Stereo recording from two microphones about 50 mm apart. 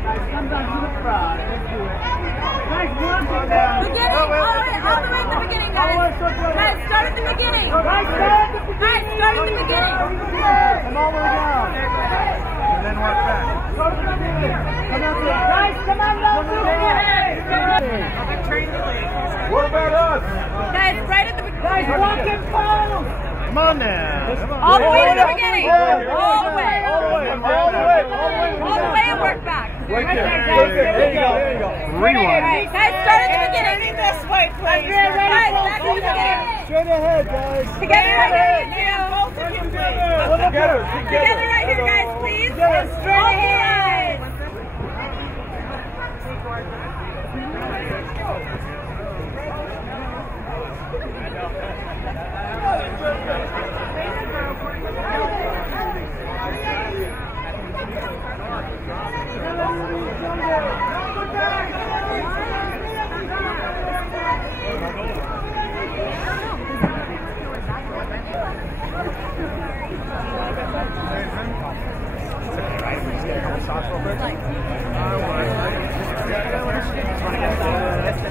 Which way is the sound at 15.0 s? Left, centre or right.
Left.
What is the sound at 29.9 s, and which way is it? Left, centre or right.
Speech, left.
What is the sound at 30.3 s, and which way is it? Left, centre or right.
Speech, left.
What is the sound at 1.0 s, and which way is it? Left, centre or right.
Speech, left.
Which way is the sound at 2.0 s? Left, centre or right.
Left.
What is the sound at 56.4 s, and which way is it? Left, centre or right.
Vehicle, left.